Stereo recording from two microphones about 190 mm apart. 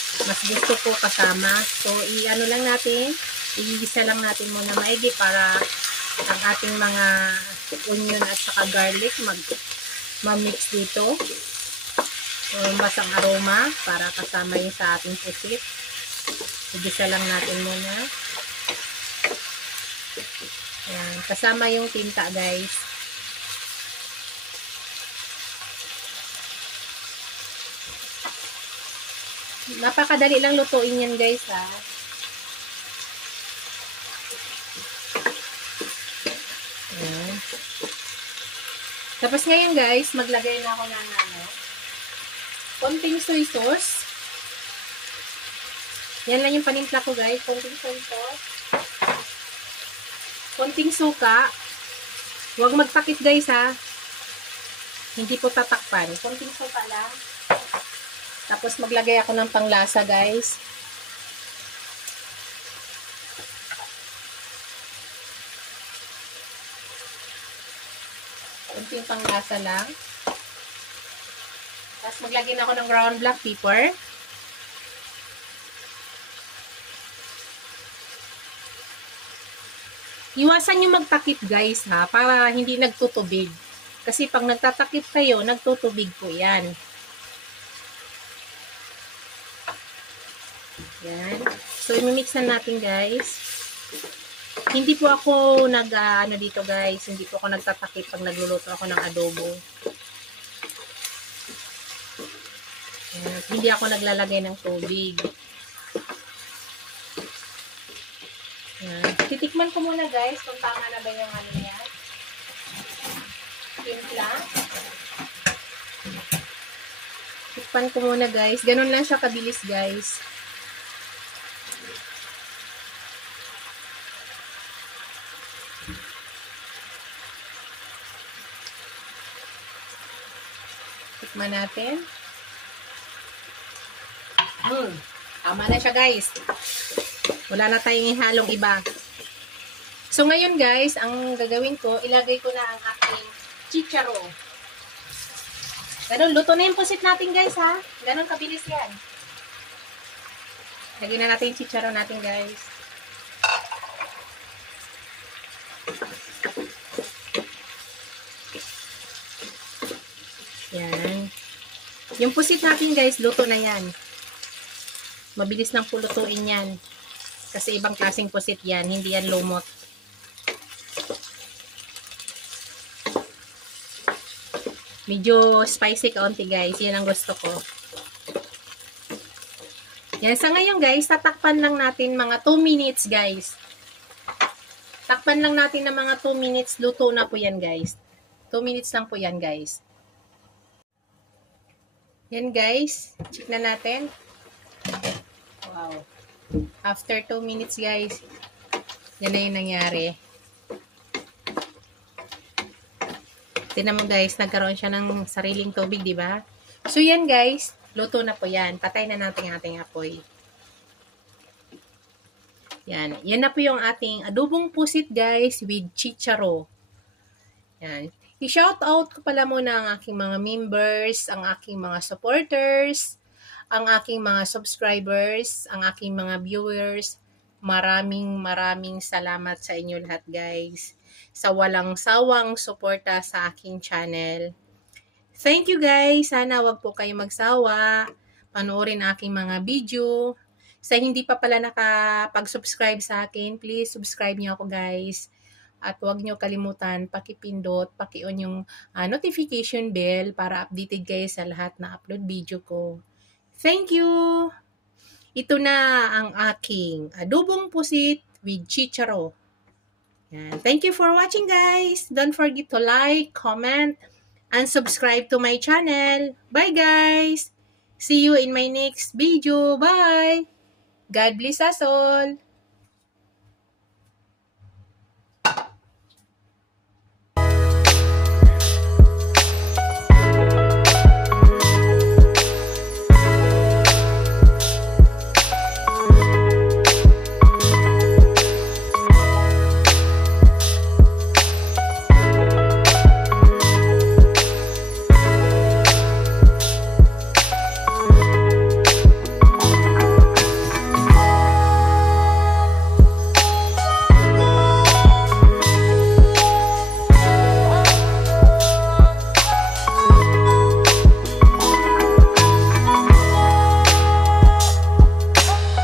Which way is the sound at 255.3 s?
60° right (ahead or behind).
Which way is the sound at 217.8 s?
55° right (ahead or behind).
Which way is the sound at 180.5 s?
65° right (ahead or behind).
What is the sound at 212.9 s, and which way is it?
Speech, 75° right (ahead or behind).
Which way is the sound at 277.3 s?
5° right (ahead or behind).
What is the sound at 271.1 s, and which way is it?
Speech, 40° right (ahead or behind).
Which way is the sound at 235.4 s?
60° right (ahead or behind).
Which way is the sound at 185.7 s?
65° right (ahead or behind).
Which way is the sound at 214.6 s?
50° right (ahead or behind).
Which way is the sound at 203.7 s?
65° right (ahead or behind).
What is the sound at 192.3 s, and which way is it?
Speech, 50° right (ahead or behind).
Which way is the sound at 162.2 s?
70° right (ahead or behind).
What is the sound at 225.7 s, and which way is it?
Speech, 50° right (ahead or behind).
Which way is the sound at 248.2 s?
50° right (ahead or behind).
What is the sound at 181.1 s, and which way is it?
Speech, 70° right (ahead or behind).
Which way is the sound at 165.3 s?
70° right (ahead or behind).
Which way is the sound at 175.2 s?
70° right (ahead or behind).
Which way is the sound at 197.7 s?
45° right (ahead or behind).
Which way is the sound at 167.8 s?
65° right (ahead or behind).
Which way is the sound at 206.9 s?
45° right (ahead or behind).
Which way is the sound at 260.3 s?
60° right (ahead or behind).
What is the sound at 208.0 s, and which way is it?
Speech, 65° right (ahead or behind).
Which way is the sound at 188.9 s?
50° right (ahead or behind).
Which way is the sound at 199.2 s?
50° right (ahead or behind).